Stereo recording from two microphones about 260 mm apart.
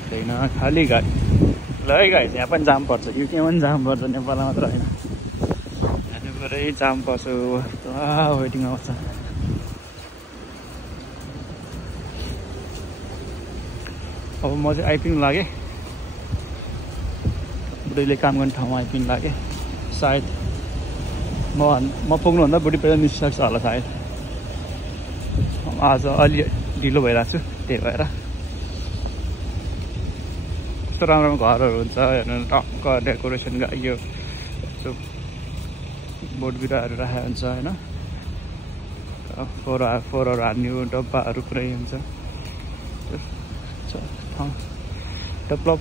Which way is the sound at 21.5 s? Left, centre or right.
Left.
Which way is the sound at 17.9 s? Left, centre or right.
Centre.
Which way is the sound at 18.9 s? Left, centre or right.
Centre.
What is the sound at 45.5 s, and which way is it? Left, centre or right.
Speech, centre.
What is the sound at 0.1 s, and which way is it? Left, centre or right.
Speech, centre.